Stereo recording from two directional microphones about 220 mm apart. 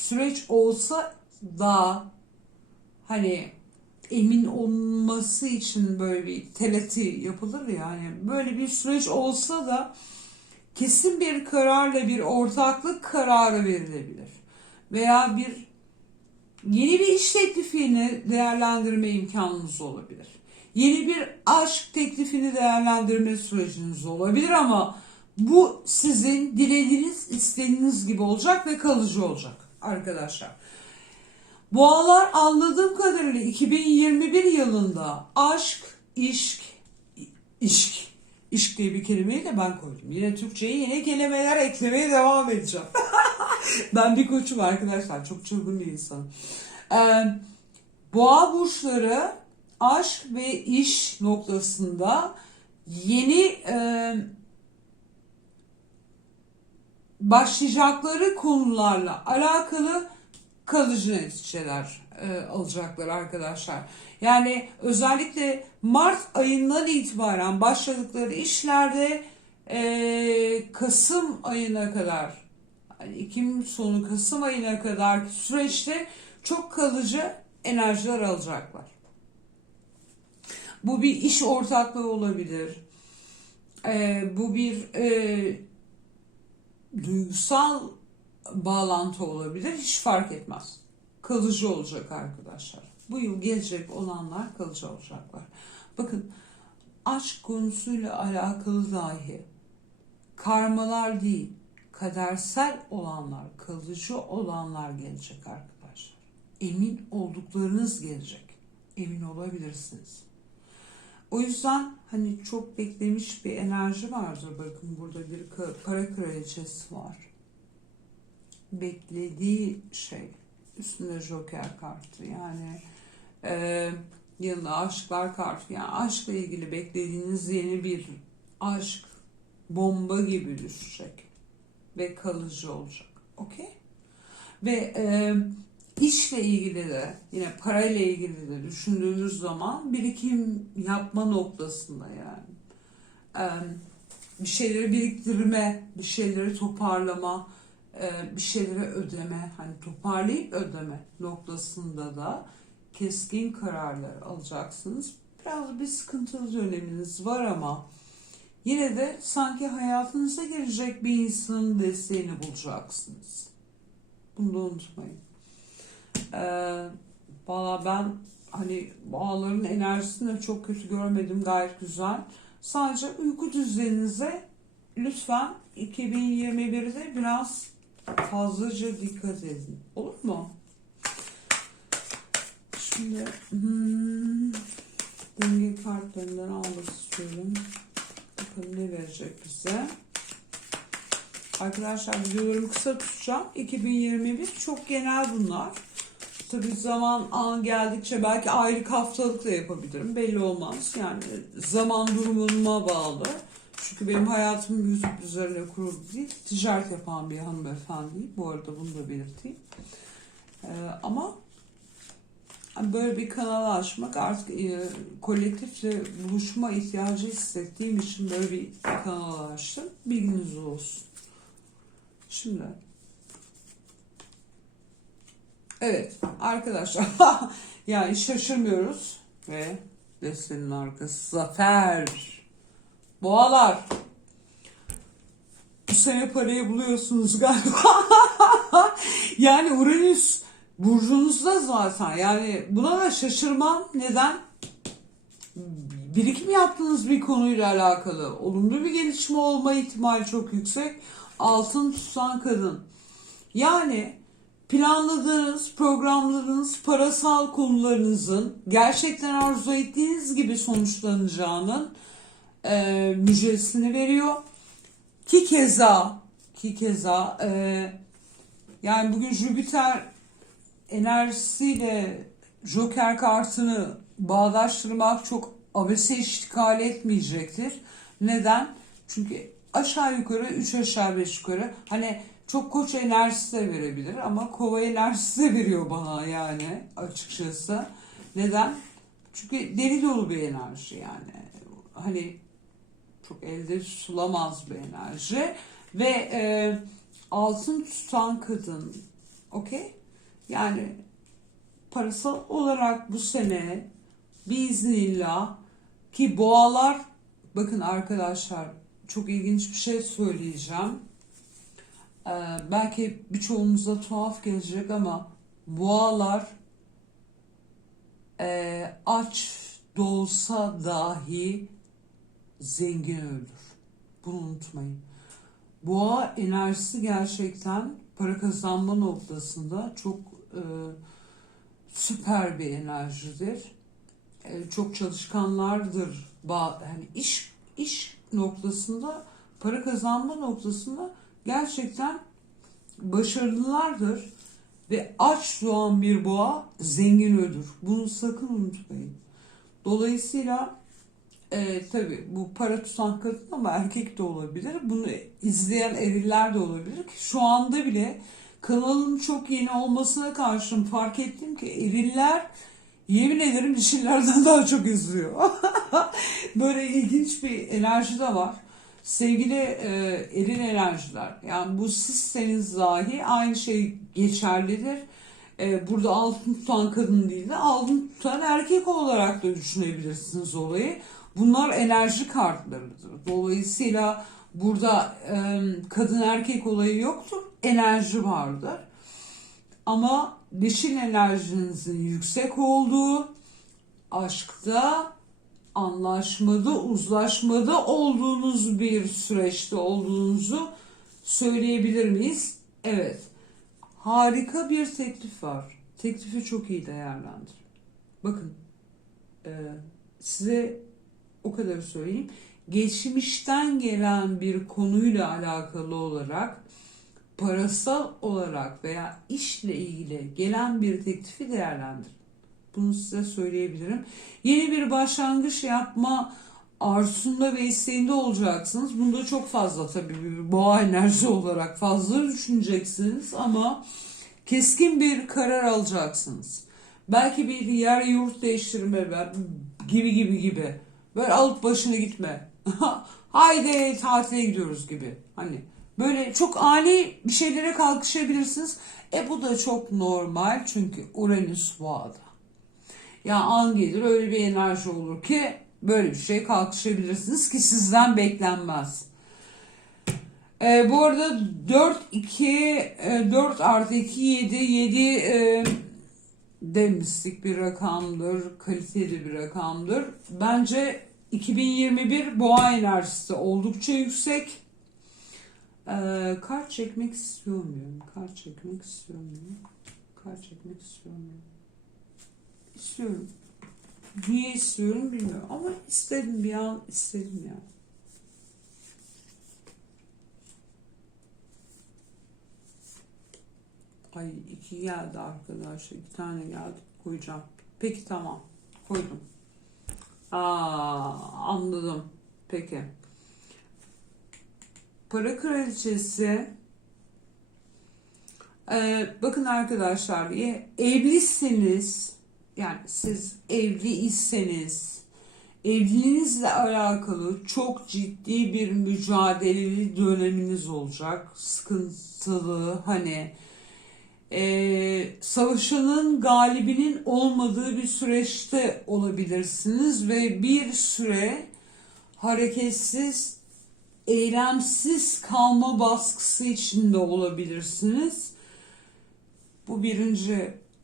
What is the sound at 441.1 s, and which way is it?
Speech, 20° left (ahead or behind).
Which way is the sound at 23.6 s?
15° left (ahead or behind).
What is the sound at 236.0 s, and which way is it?
A man's voice, 20° left (ahead or behind).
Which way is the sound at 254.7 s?
20° left (ahead or behind).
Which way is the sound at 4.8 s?
20° left (ahead or behind).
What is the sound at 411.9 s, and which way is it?
Speech, 15° left (ahead or behind).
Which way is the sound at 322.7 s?
15° left (ahead or behind).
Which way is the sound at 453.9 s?
15° left (ahead or behind).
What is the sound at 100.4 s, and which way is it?
A woman's voice, 15° left (ahead or behind).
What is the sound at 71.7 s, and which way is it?
Speech, 20° left (ahead or behind).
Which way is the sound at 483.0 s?
15° left (ahead or behind).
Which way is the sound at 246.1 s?
20° left (ahead or behind).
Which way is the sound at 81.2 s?
20° left (ahead or behind).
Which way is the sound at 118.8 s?
15° left (ahead or behind).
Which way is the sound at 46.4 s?
25° left (ahead or behind).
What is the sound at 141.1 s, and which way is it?
Speech, 15° left (ahead or behind).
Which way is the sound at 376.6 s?
20° left (ahead or behind).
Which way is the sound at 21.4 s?
20° left (ahead or behind).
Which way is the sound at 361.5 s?
20° left (ahead or behind).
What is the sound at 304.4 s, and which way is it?
Speech, 20° left (ahead or behind).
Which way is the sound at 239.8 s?
20° left (ahead or behind).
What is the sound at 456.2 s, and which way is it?
Speech, 15° left (ahead or behind).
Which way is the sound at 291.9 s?
15° left (ahead or behind).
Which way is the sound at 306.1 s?
15° left (ahead or behind).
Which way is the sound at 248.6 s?
20° left (ahead or behind).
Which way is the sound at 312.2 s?
20° left (ahead or behind).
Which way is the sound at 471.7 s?
20° left (ahead or behind).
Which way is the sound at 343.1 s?
20° left (ahead or behind).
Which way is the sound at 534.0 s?
20° left (ahead or behind).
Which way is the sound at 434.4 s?
15° left (ahead or behind).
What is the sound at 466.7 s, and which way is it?
Speech, 15° left (ahead or behind).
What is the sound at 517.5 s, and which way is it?
Speech, 20° left (ahead or behind).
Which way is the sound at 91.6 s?
20° left (ahead or behind).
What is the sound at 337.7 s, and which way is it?
Speech, 20° left (ahead or behind).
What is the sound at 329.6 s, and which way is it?
Speech, 20° left (ahead or behind).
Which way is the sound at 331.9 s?
15° left (ahead or behind).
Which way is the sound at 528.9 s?
15° left (ahead or behind).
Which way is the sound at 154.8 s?
20° left (ahead or behind).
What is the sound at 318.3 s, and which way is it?
Speech, 15° left (ahead or behind).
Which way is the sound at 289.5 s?
15° left (ahead or behind).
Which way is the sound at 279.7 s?
15° left (ahead or behind).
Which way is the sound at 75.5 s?
20° left (ahead or behind).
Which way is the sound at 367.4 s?
20° left (ahead or behind).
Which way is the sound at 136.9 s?
15° left (ahead or behind).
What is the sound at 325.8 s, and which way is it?
Speech, 15° left (ahead or behind).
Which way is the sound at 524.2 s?
15° left (ahead or behind).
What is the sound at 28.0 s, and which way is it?
Speech, 15° left (ahead or behind).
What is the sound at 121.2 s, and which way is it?
Speech, 15° left (ahead or behind).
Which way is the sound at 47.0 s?
20° left (ahead or behind).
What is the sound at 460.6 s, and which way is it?
Speech, 20° left (ahead or behind).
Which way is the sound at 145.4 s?
20° left (ahead or behind).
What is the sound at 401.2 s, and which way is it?
Speech, 20° left (ahead or behind).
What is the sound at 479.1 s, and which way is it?
Speech, 20° left (ahead or behind).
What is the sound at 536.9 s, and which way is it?
Speech, 20° left (ahead or behind).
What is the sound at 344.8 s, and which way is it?
Speech, 15° left (ahead or behind).